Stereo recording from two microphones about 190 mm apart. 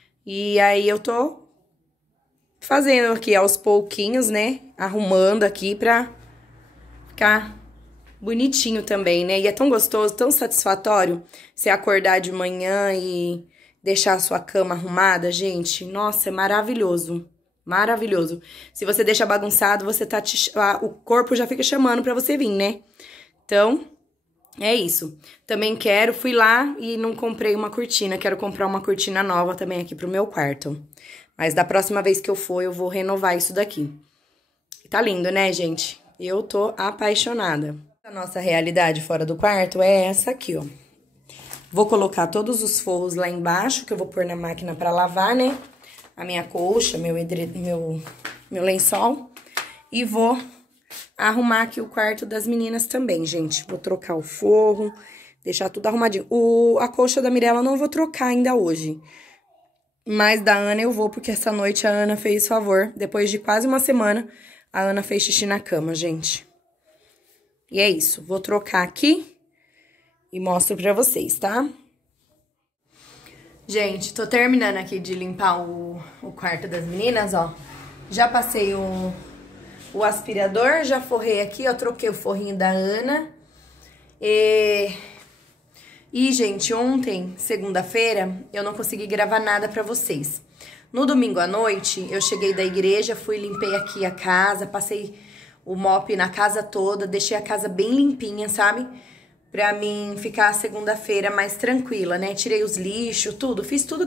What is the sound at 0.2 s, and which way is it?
Speech, centre (ahead or behind).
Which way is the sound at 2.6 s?
Centre (ahead or behind).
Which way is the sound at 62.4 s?
5° right (ahead or behind).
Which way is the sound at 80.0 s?
Centre (ahead or behind).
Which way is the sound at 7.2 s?
Centre (ahead or behind).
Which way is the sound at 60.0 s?
5° right (ahead or behind).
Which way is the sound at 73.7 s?
5° left (ahead or behind).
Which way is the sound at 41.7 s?
5° left (ahead or behind).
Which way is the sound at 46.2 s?
5° left (ahead or behind).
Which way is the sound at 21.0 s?
Centre (ahead or behind).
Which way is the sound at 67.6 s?
5° right (ahead or behind).